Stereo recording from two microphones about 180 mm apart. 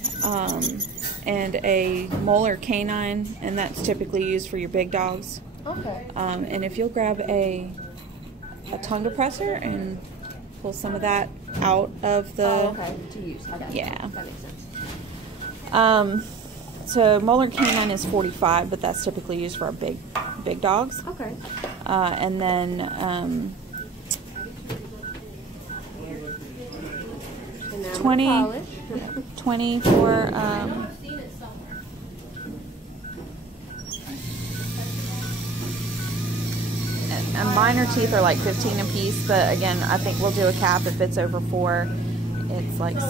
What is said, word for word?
um, and a molar canine, and that's typically used for your big dogs. Okay. Um, and if you'll grab a a tongue depressor and pull some of that out of the. Oh, okay. To use. Okay. Yeah. That makes sense. Um, so molar canine is forty-five, but that's typically used for our big big dogs. Okay. Uh, and then um, twenty, twenty for um, and minor teeth are like fifteen a piece, but again, I think we'll do a cap if it's over four. It's like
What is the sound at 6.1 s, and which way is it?
Speech, 40° right (ahead or behind).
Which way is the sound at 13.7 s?
40° right (ahead or behind).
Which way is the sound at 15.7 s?
30° right (ahead or behind).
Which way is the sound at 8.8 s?
40° right (ahead or behind).